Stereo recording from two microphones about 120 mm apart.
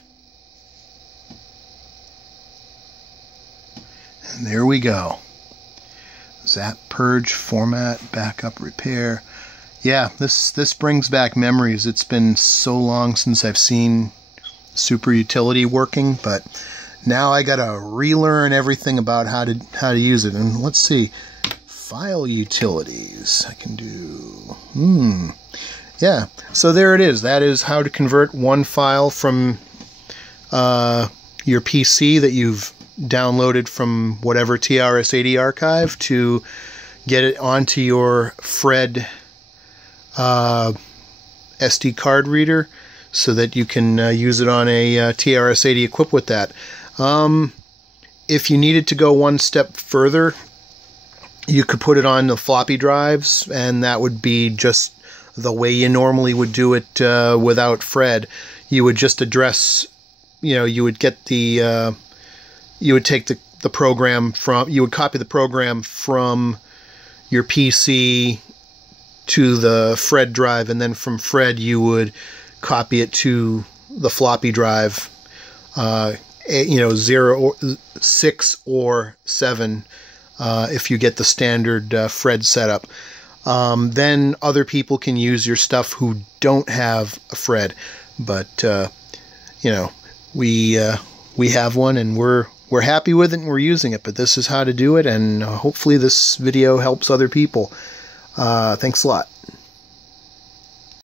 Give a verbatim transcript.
And there we go. Zap, purge, format, backup, repair. Yeah, this this brings back memories. It's been so long since I've seen Super Utility working, but now I gotta relearn everything about how to how to use it. And let's see, file utilities. I can do. Hmm. Yeah. So there it is. That is how to convert one file from uh, your P C that you've downloaded from whatever T R S eighty archive to get it onto your Fred uh, S D card reader, so that you can uh, use it on a uh, T R S eighty equipped with that. Um, if you needed to go one step further, you could put it on the floppy drives, and that would be just the way you normally would do it uh, without Fred. You would just address, you know, you would get the, uh, you would take the, the program from, you would copy the program from your P C to the Fred drive, and then from Fred you would copy it to the floppy drive, uh, you know, zero or six or seven, uh, if you get the standard uh, Fred setup. Um, then other people can use your stuff who don't have a Fred, but uh, you know, we uh, we have one, and we're we're happy with it, and we're using it. But this is how to do it, and hopefully this video helps other people. Uh, thanks a lot.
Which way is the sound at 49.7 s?
15° right (ahead or behind).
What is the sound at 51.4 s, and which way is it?
Speech, 15° right (ahead or behind).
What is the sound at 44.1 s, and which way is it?
Speech, 25° right (ahead or behind).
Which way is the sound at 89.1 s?
Centre (ahead or behind).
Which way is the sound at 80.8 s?
Centre (ahead or behind).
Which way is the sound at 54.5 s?
25° right (ahead or behind).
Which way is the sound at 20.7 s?
45° right (ahead or behind).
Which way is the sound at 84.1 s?
Centre (ahead or behind).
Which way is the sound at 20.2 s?
25° right (ahead or behind).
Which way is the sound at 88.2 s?
15° right (ahead or behind).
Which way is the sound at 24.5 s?
40° right (ahead or behind).